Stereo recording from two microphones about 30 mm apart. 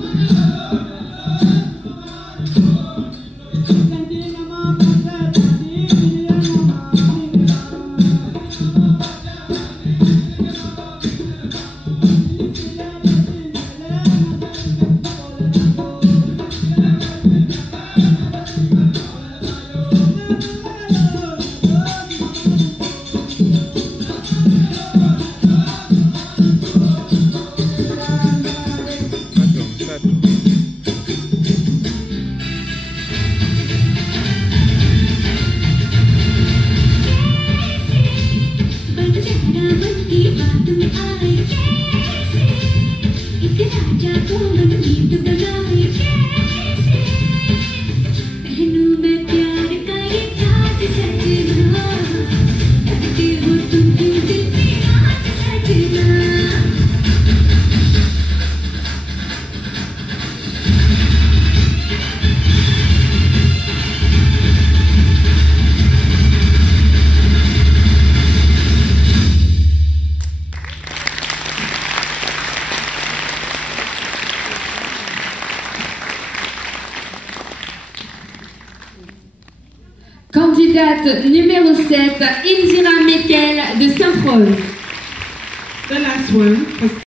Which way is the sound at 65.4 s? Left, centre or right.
Centre.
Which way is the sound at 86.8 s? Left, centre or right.
Left.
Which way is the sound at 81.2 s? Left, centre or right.
Centre.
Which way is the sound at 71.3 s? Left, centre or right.
Left.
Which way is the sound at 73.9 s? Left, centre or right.
Left.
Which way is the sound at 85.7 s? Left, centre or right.
Centre.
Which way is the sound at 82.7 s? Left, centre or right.
Centre.